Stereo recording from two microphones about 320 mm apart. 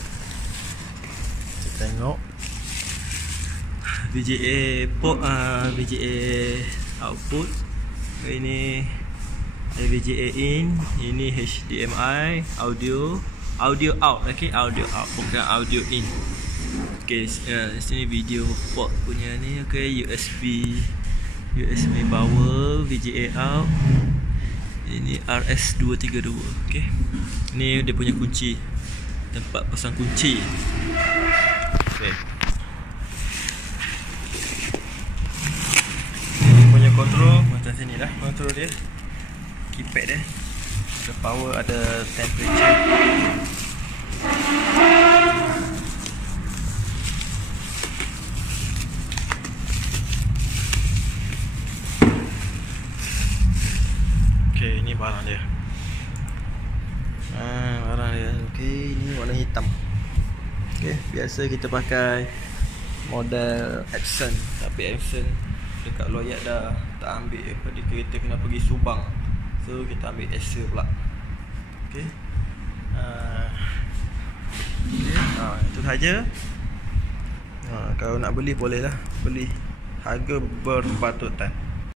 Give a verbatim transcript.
Kita tengok V G A port, uh, V G A output. Ini V G A in, ini H D M I audio, audio out, okay, audio out, bukan audio in. Okay, uh, sini video port punya ni, okay, U S B, U S B power, V G A out. Ini R S dua tiga dua, okay. Ni dia punya kunci, tempat pasang kunci. Okay. Ini punya kontrol macam sini lah, kontrol dia. Keypad dia. Ada power, ada temperature. Okay, ini barang dia. Ah, barang dia. Okay, ini warna hitam. Okay, biasa kita pakai model Epson, tapi Epson dekat Loyat dah tak ambil daripada kereta, kena pergi Subang. So kita ambil Acer pula. Okay. Uh, okay. Uh, itu saja. Uh, kalau nak beli boleh lah, beli harga berpatutan.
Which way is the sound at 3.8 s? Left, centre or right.
Centre.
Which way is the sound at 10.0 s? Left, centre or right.
Centre.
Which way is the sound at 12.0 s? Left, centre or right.
Centre.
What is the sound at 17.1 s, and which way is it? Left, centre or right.
Speech, right.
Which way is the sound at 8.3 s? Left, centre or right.
Right.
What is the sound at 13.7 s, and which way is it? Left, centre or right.
A man's voice, centre.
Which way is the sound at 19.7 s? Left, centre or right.
Centre.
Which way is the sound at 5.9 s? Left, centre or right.
Right.